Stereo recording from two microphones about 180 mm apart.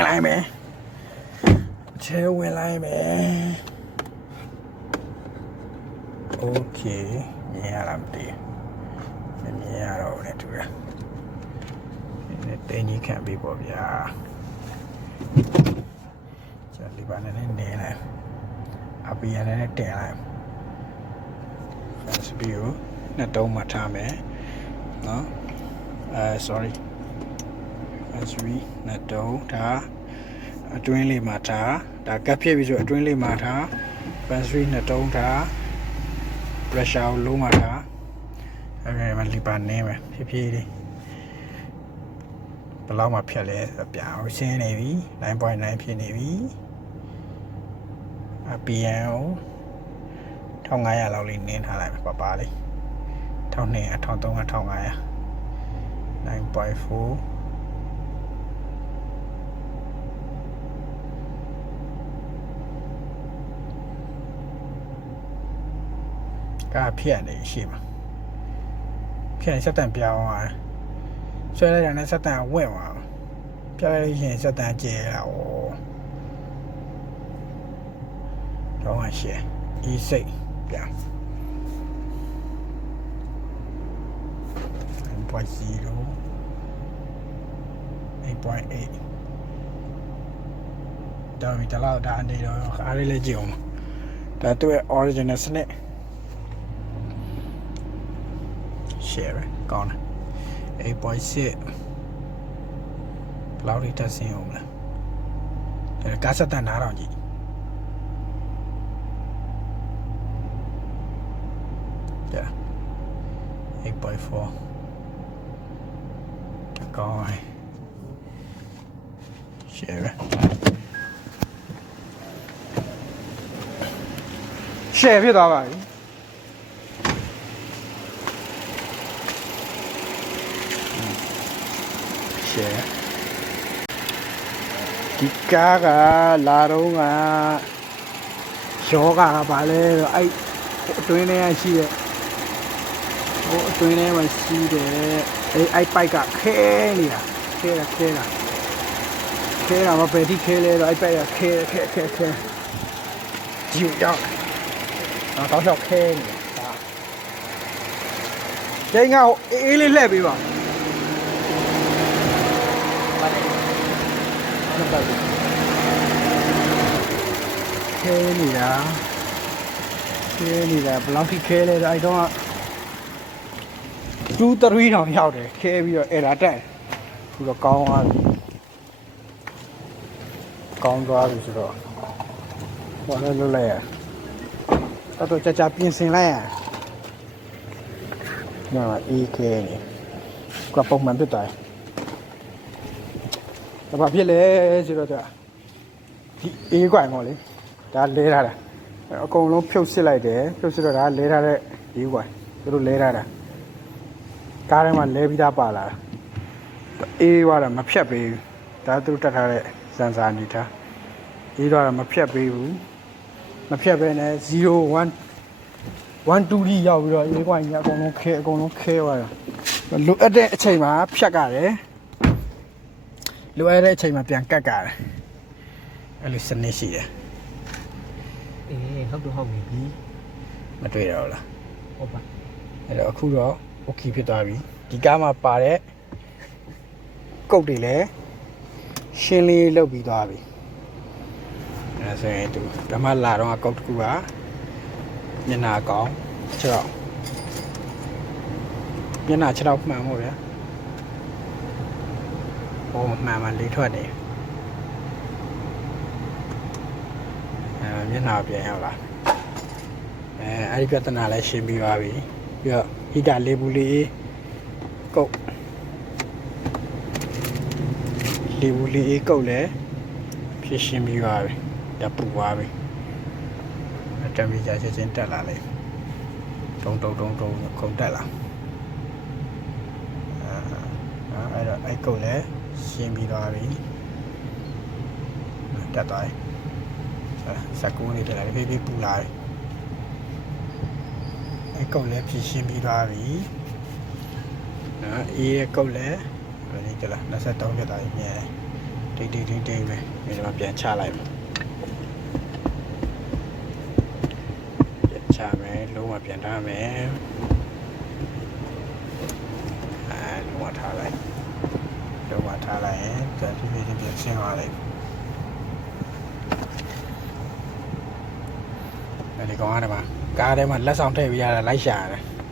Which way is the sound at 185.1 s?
Centre (ahead or behind).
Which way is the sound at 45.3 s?
25° right (ahead or behind).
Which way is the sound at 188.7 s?
20° left (ahead or behind).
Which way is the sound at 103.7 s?
20° right (ahead or behind).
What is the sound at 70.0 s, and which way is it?
Speech, 25° right (ahead or behind).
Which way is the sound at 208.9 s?
15° left (ahead or behind).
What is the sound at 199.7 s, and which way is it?
Speech, 15° left (ahead or behind).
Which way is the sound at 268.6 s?
Centre (ahead or behind).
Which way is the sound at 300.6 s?
Centre (ahead or behind).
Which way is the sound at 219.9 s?
35° left (ahead or behind).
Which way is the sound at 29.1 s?
Centre (ahead or behind).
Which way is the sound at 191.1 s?
25° left (ahead or behind).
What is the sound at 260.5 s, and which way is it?
Speech, 10° left (ahead or behind).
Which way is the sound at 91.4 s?
20° right (ahead or behind).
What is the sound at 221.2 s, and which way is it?
Speech, 10° right (ahead or behind).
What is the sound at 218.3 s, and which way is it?
Speech, 10° left (ahead or behind).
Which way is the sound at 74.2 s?
10° right (ahead or behind).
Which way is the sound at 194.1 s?
30° left (ahead or behind).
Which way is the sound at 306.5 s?
5° right (ahead or behind).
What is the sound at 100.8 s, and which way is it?
A man's voice, 20° right (ahead or behind).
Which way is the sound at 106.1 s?
15° right (ahead or behind).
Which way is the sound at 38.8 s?
5° right (ahead or behind).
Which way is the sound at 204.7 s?
15° left (ahead or behind).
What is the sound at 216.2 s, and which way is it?
A man's voice, 25° left (ahead or behind).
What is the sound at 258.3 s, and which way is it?
Speech, 15° left (ahead or behind).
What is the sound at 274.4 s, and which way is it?
Speech, 20° right (ahead or behind).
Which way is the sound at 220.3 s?
10° left (ahead or behind).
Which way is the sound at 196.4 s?
20° left (ahead or behind).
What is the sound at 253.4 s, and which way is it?
Speech, 5° left (ahead or behind).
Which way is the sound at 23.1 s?
5° left (ahead or behind).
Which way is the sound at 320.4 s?
10° right (ahead or behind).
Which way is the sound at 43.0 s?
20° right (ahead or behind).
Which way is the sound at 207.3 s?
10° left (ahead or behind).